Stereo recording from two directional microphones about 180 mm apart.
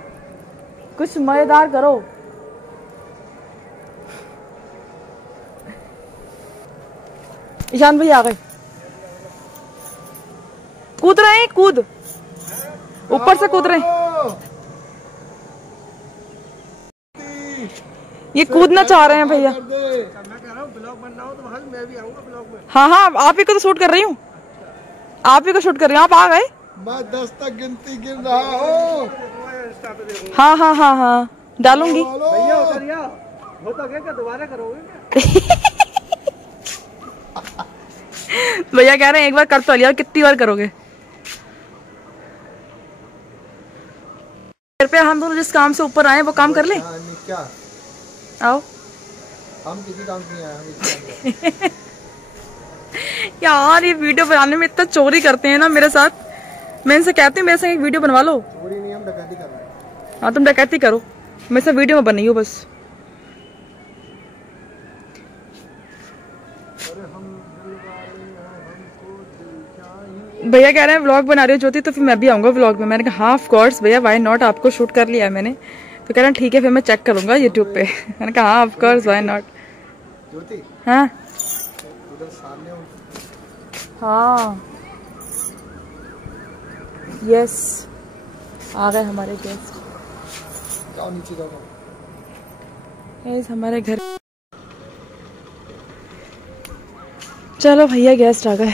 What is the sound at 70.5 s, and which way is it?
Speech, centre (ahead or behind).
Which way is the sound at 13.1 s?
10° right (ahead or behind).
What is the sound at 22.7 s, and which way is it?
A woman's voice, 5° right (ahead or behind).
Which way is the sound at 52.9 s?
10° right (ahead or behind).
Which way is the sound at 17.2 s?
30° right (ahead or behind).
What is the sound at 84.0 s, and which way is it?
A woman's voice, 20° right (ahead or behind).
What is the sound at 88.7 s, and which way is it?
A woman's voice, 20° right (ahead or behind).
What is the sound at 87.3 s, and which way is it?
A woman's voice, 20° right (ahead or behind).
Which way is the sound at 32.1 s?
70° right (ahead or behind).